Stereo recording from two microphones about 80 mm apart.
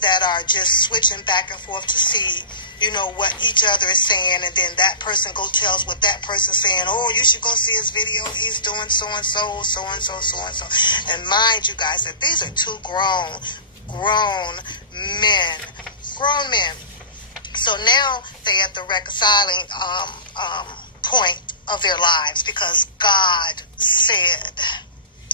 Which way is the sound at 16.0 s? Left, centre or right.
Left.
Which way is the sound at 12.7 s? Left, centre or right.
Left.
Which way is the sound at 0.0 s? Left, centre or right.
Left.